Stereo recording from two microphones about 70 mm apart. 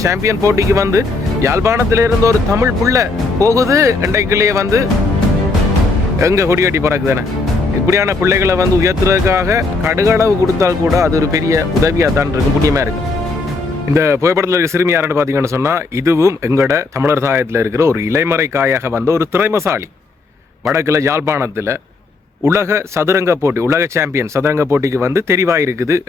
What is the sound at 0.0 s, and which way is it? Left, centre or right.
Speech, right.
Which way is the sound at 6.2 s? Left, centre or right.
Right.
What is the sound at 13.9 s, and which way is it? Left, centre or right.
A man's voice, right.